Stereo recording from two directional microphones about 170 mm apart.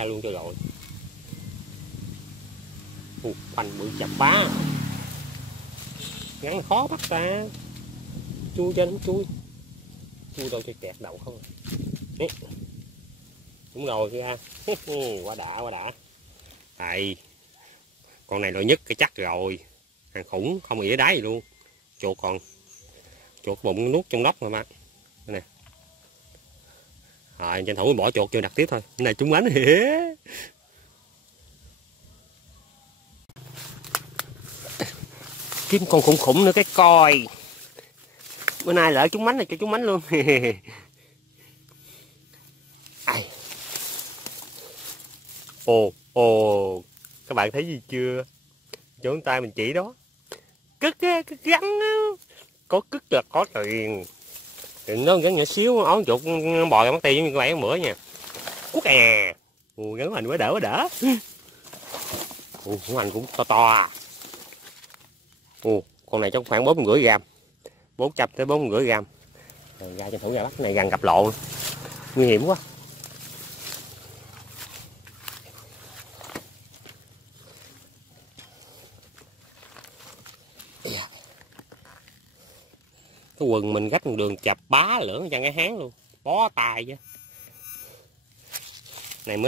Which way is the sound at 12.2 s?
35° right (ahead or behind).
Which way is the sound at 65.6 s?
20° right (ahead or behind).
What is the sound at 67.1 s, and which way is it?
Speech, 15° right (ahead or behind).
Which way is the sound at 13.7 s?
35° right (ahead or behind).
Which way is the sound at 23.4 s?
55° right (ahead or behind).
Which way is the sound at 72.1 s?
15° left (ahead or behind).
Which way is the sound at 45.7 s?
5° right (ahead or behind).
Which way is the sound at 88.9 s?
45° right (ahead or behind).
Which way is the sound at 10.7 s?
30° right (ahead or behind).